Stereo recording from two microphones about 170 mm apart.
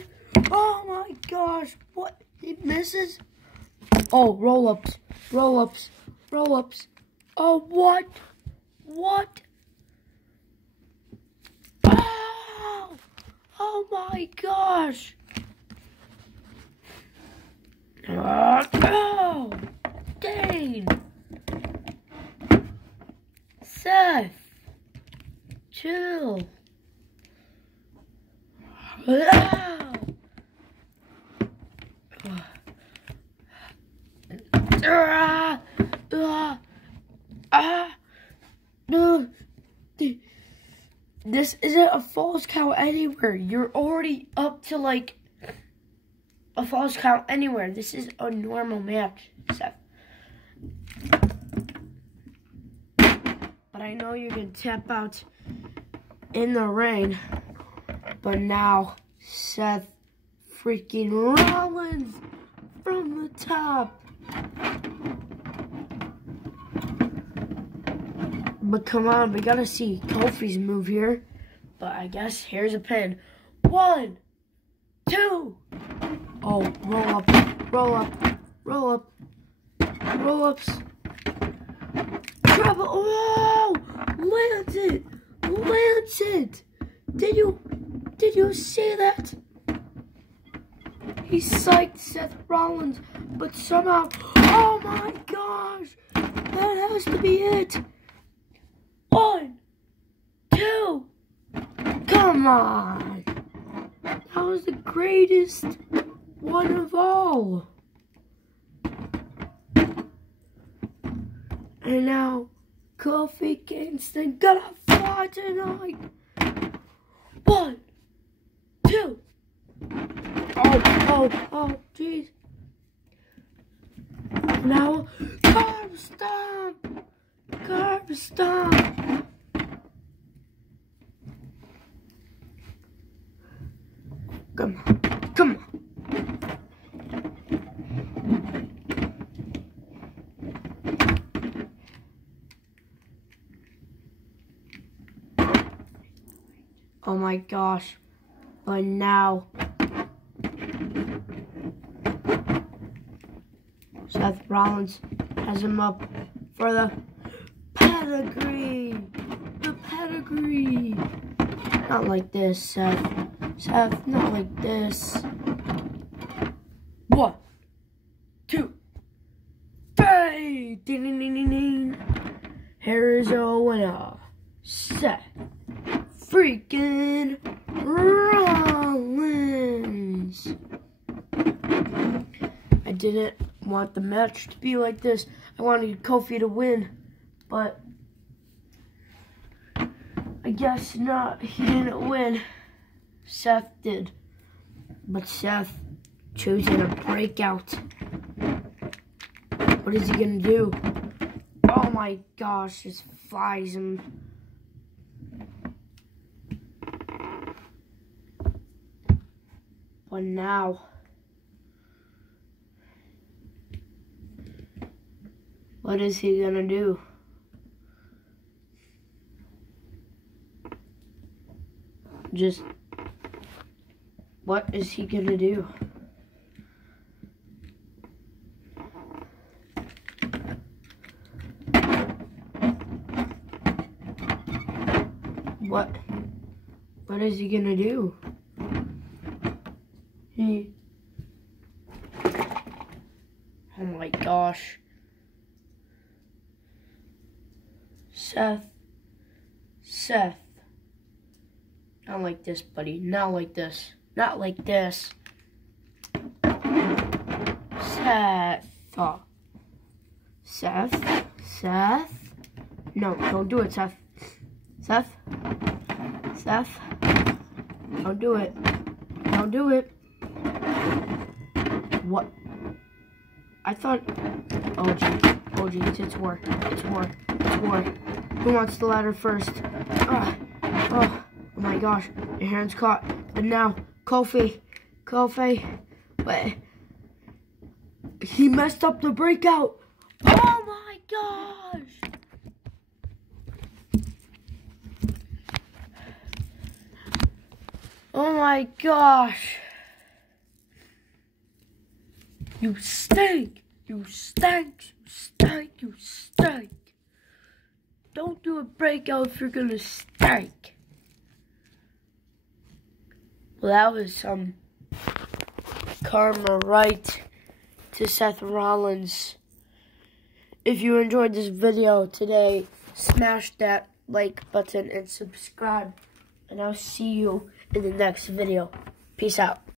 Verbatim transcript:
Oh my gosh, what? He misses? Oh, roll-ups, roll-ups, roll-ups. Oh, what? What? Oh! Oh my gosh! Oh! Dang! Seth! Chill! Oh! Ah! Ah! Ah! No! This isn't a false count anywhere. You're already up to like a false count anywhere. This is a normal match, Seth. But I know you can tap out in the rain. But now, Seth freaking Rollins from the top. But come on, we gotta see Kofi's move here. But I guess here's a pin. One, two. Oh, roll up, roll up, roll up, roll ups. Trouble. Oh, lands it, lands it. Did you, did you see that? He psyched Seth Rollins, but somehow, oh my gosh, that has to be it. One, two, come on. That was the greatest one of all. And now, Kofi Kingston gonna fight tonight. One, two. Oh, oh, oh, jeez. Now, curb stomp. Curb stomp. Come on, come on. Oh my gosh, but now Seth Rollins has him up for the pedigree, the pedigree. Not like this, Seth. Seth, not like this. What? two, three. Ding, ding, ding, ding, ding. Here is a winner. Set. Freaking Rollins. I didn't want the match to be like this. I wanted Kofi to win, but I guess not. He didn't win. Seth did. But Seth choosing a breakout. What is he gonna do? Oh my gosh, just flies him. But now, what is he gonna do? Just, what is he gonna do? What? What is he gonna do? He. Oh my gosh. Seth. Seth. Not like this, buddy. Not like this. Not like this. Seth. Oh. Seth. Seth. No, don't do it, Seth. Seth. Seth. Don't do it. Don't do it. What? I thought. Oh gee. Oh geez. It's war. It's war. It's war. Who wants the ladder first? Oh. Oh. Oh my gosh. Your hand's caught. But now, Kofi. Kofi. Wait. He messed up the breakout. Oh my gosh. Oh my gosh. You stink. You stink. You stink. You stink. Don't do a breakout if you're gonna stink. Well, that was some karma right to Seth Rollins. If you enjoyed this video today, smash that like button and subscribe. And I'll see you in the next video. Peace out.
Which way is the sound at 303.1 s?
10° left (ahead or behind).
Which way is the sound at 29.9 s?
20° right (ahead or behind).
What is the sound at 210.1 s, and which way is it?
Speech, 5° right (ahead or behind).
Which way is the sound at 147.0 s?
20° left (ahead or behind).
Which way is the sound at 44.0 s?
Centre (ahead or behind).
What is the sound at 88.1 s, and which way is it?
Speech, 25° left (ahead or behind).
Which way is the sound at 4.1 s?
20° left (ahead or behind).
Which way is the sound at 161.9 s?
20° left (ahead or behind).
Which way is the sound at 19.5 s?
20° right (ahead or behind).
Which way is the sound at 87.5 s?
25° right (ahead or behind).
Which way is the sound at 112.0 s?
20° left (ahead or behind).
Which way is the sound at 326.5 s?
40° right (ahead or behind).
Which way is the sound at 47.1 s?
5° left (ahead or behind).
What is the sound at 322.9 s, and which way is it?
Speech, 60° right (ahead or behind).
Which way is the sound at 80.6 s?
20° right (ahead or behind).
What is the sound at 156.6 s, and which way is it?
Throat clearing, 15° left (ahead or behind).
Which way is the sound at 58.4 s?
20° left (ahead or behind).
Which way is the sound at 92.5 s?
25° left (ahead or behind).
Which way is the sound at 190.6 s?
15° right (ahead or behind).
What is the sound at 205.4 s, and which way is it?
Drawer open or close, 20° right (ahead or behind).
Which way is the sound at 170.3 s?
10° left (ahead or behind).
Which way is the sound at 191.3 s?
5° right (ahead or behind).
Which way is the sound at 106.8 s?
25° left (ahead or behind).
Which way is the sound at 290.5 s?
Centre (ahead or behind).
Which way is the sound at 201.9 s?
15° left (ahead or behind).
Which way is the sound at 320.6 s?
Centre (ahead or behind).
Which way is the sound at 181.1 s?
20° right (ahead or behind).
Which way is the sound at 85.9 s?
25° left (ahead or behind).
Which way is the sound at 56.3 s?
15° left (ahead or behind).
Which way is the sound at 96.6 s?
20° left (ahead or behind).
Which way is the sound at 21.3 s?
30° right (ahead or behind).